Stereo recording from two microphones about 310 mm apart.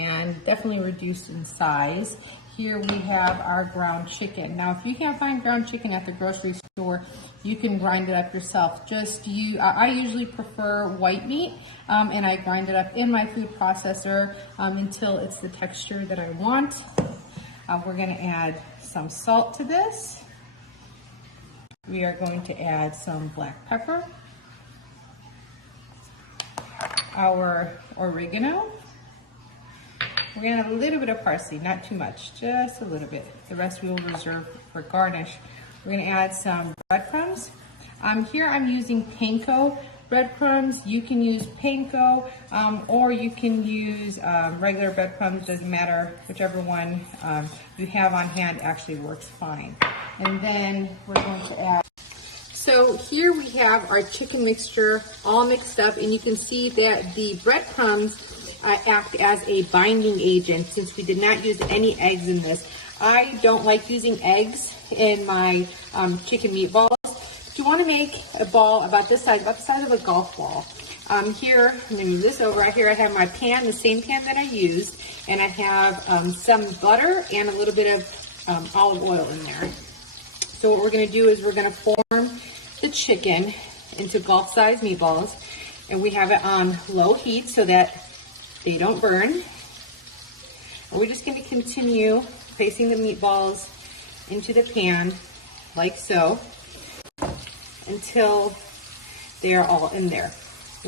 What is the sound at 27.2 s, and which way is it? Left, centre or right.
Speech, left.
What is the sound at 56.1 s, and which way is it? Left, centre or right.
A woman's voice, centre.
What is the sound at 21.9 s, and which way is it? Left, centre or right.
Speech, centre.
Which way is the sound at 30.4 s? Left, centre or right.
Left.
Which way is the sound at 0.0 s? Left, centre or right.
Centre.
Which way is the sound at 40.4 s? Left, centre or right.
Centre.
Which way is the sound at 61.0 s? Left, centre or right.
Left.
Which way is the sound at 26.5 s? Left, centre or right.
Centre.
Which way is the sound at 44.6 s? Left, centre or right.
Centre.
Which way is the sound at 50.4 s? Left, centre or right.
Centre.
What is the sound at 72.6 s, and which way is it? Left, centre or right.
A woman's voice, left.